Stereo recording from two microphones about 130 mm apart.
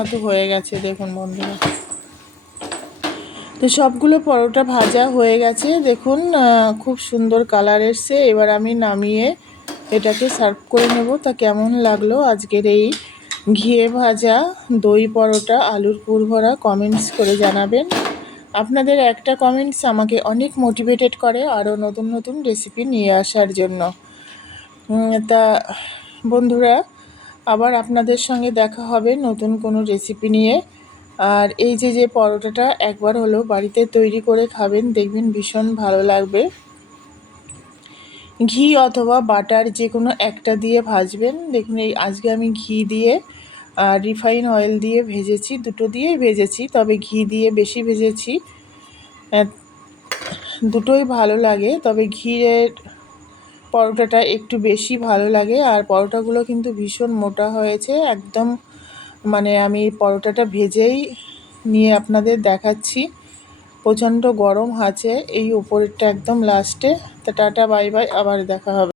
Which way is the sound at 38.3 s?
45° left (ahead or behind).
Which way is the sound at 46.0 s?
45° left (ahead or behind).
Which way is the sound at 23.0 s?
45° left (ahead or behind).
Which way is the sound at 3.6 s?
40° left (ahead or behind).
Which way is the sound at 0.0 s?
45° left (ahead or behind).